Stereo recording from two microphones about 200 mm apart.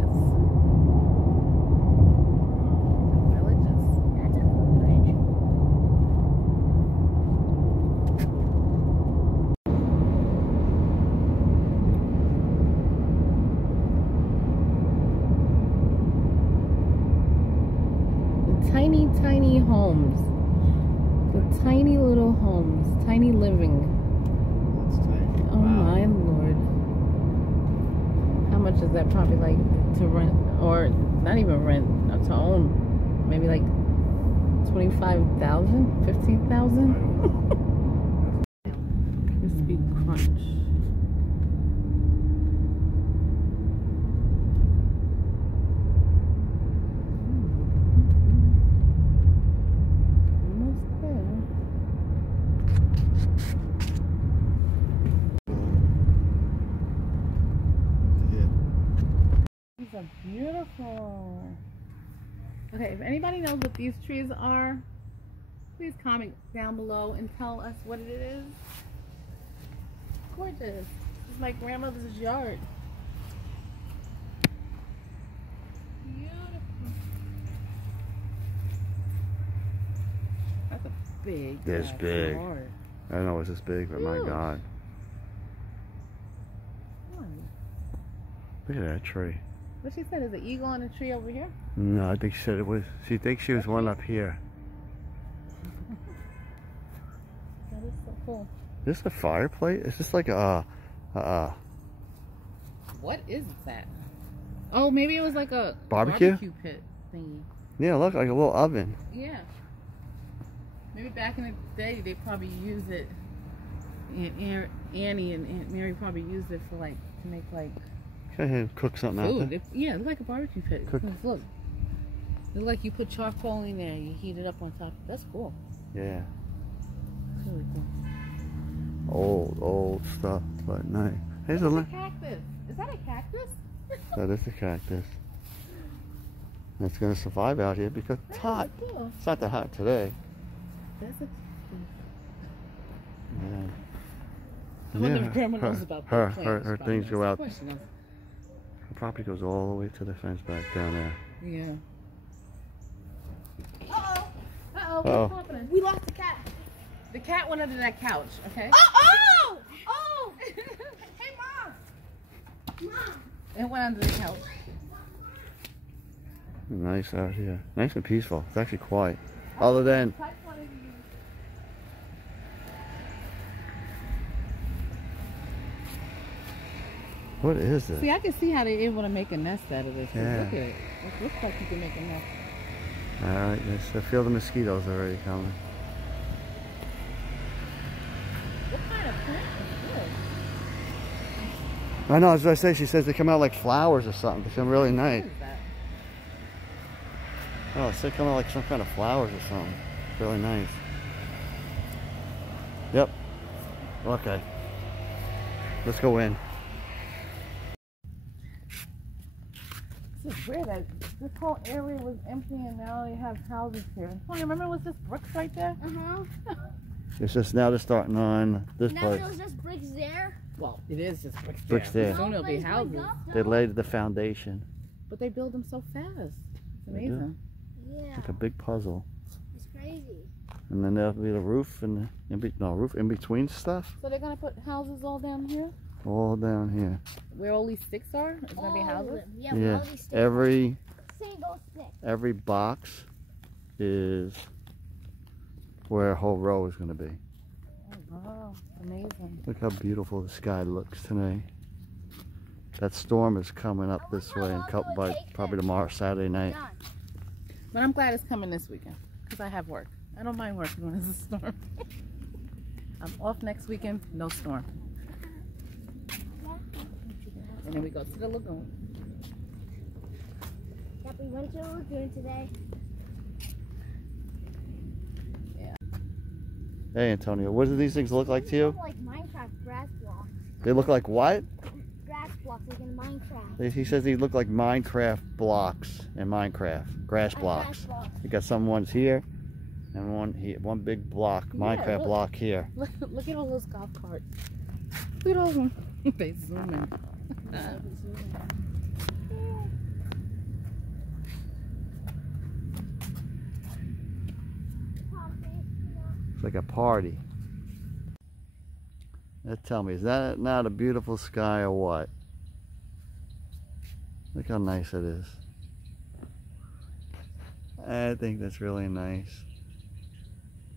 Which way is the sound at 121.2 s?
45° right (ahead or behind).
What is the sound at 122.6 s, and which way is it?
Speech, 50° right (ahead or behind).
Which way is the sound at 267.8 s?
60° left (ahead or behind).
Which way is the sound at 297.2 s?
60° right (ahead or behind).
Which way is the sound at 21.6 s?
5° left (ahead or behind).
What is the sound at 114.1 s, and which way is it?
Speech, 75° right (ahead or behind).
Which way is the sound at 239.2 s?
60° left (ahead or behind).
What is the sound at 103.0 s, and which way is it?
Speech, 50° right (ahead or behind).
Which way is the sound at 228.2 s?
10° left (ahead or behind).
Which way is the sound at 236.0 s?
5° right (ahead or behind).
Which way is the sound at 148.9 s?
10° right (ahead or behind).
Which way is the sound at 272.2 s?
45° left (ahead or behind).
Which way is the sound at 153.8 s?
30° left (ahead or behind).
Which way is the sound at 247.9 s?
10° left (ahead or behind).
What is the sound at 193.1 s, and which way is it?
Speech, centre (ahead or behind).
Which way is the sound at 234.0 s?
25° left (ahead or behind).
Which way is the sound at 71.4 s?
40° left (ahead or behind).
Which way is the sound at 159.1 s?
55° right (ahead or behind).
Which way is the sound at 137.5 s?
5° right (ahead or behind).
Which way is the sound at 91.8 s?
5° right (ahead or behind).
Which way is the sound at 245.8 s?
5° right (ahead or behind).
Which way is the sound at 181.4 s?
40° left (ahead or behind).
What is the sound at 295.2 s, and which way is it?
Speech, 50° right (ahead or behind).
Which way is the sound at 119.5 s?
60° right (ahead or behind).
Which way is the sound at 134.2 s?
5° right (ahead or behind).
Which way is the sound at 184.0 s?
15° right (ahead or behind).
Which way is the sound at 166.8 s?
10° right (ahead or behind).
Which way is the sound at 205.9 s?
10° right (ahead or behind).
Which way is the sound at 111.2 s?
55° right (ahead or behind).